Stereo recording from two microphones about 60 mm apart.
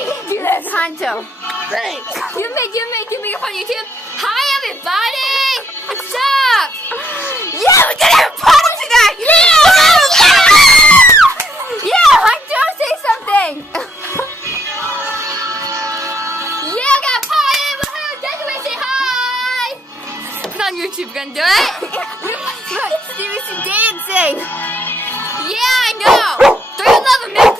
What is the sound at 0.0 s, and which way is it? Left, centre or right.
Music, left.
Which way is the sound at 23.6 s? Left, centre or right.
Right.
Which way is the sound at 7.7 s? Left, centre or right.
Left.